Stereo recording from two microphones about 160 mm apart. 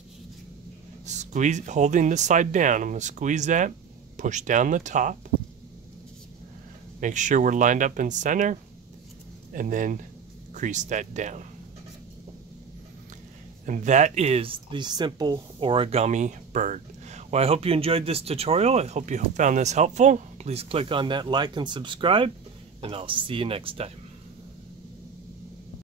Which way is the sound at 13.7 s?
50° right (ahead or behind).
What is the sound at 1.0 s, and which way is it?
Speech, 45° right (ahead or behind).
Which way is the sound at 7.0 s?
50° right (ahead or behind).